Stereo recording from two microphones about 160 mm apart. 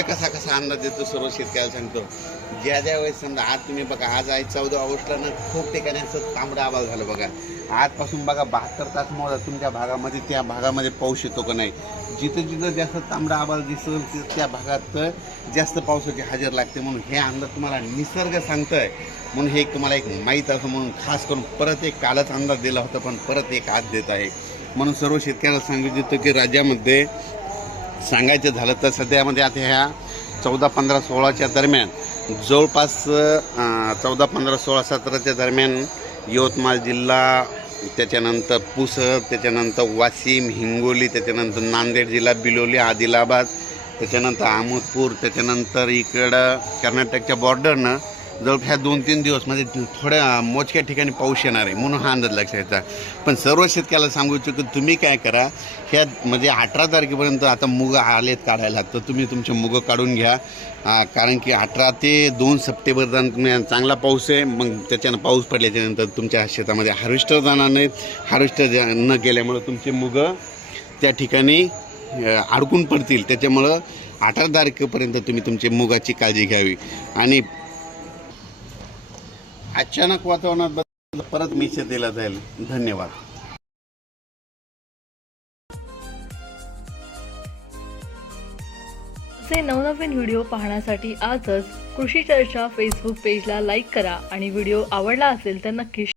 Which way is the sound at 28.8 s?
45° left (ahead or behind).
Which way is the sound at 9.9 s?
20° left (ahead or behind).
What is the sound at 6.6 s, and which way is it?
Speech, 90° left.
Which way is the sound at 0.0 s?
65° left (ahead or behind).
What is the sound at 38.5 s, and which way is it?
A man's voice, 30° left (ahead or behind).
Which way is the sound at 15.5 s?
50° left (ahead or behind).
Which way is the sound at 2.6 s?
75° left (ahead or behind).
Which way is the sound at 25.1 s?
50° left (ahead or behind).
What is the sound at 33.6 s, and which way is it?
A man's voice, 15° left (ahead or behind).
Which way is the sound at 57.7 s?
60° left (ahead or behind).